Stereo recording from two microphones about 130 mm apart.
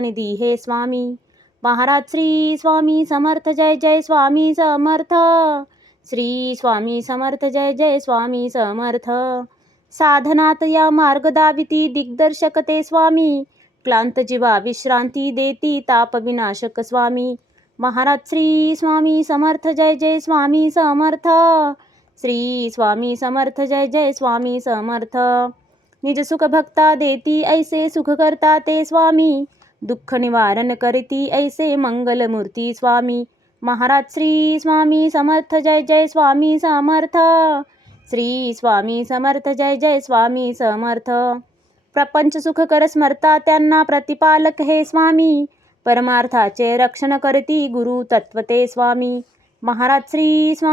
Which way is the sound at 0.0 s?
25° right (ahead or behind).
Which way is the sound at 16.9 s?
25° right (ahead or behind).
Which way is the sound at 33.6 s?
35° right (ahead or behind).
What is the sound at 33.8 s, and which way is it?
Child singing, 25° right (ahead or behind).